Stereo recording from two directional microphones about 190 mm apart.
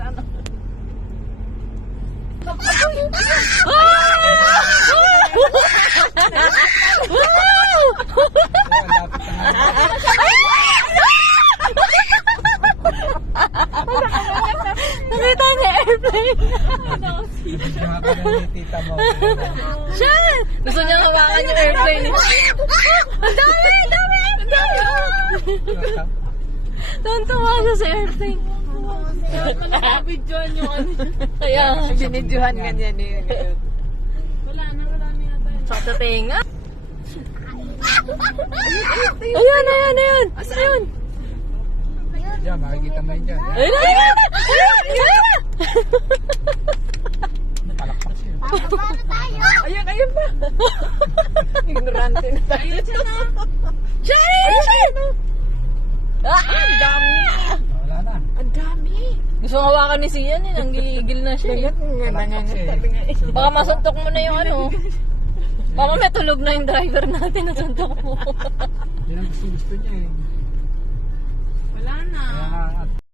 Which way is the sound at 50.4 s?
30° right (ahead or behind).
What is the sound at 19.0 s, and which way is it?
A woman's voice, 45° right (ahead or behind).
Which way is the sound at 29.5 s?
35° right (ahead or behind).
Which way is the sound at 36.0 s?
15° right (ahead or behind).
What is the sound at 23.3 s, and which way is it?
Speech, 60° right (ahead or behind).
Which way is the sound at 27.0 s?
10° right (ahead or behind).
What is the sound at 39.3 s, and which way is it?
Speech, 15° right (ahead or behind).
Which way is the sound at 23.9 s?
35° right (ahead or behind).